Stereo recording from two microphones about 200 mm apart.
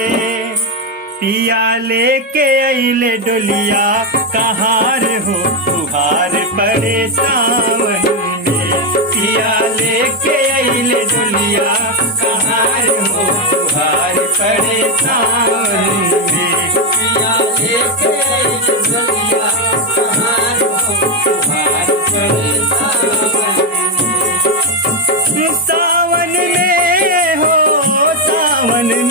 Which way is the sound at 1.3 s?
50° right (ahead or behind).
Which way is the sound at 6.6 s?
45° right (ahead or behind).